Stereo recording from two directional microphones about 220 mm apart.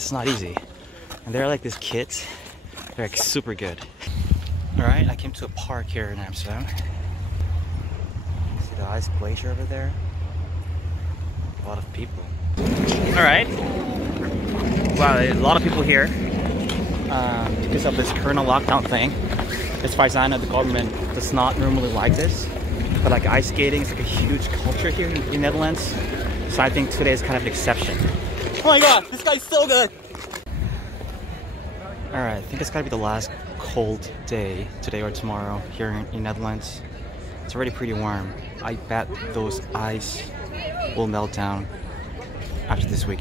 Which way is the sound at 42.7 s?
Centre (ahead or behind).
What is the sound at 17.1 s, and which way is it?
Speech, 15° right (ahead or behind).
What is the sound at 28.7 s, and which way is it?
Speech, 20° left (ahead or behind).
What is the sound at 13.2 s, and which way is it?
Speech, centre (ahead or behind).